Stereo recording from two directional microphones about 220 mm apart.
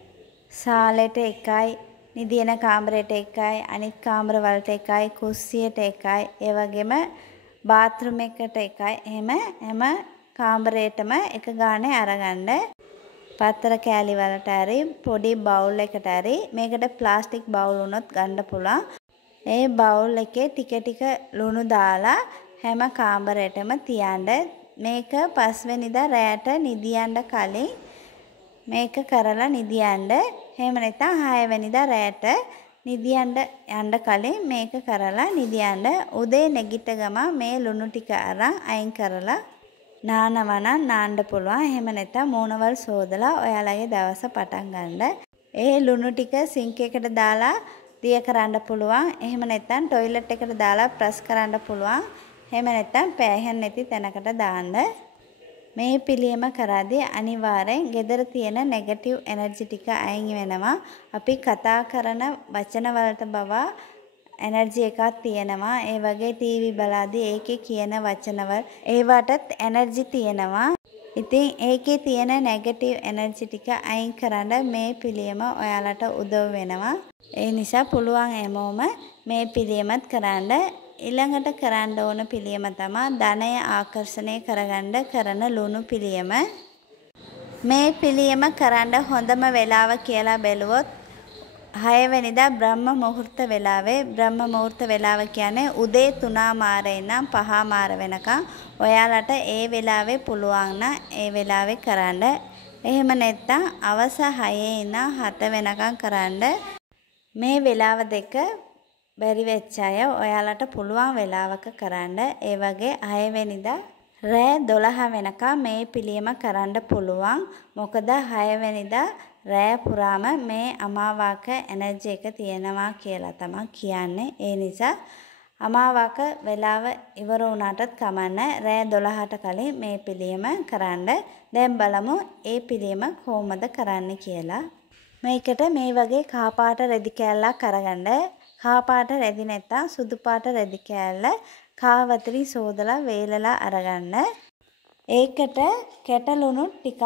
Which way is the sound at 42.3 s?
30° left (ahead or behind).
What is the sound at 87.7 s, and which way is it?
A woman's voice, 35° left (ahead or behind).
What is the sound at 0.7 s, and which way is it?
A woman's voice, 35° left (ahead or behind).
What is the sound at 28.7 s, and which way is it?
A woman's voice, 35° left (ahead or behind).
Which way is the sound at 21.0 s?
35° left (ahead or behind).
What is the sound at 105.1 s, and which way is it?
A woman's voice, 35° left (ahead or behind).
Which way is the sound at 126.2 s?
30° left (ahead or behind).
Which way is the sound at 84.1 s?
35° left (ahead or behind).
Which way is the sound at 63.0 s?
30° left (ahead or behind).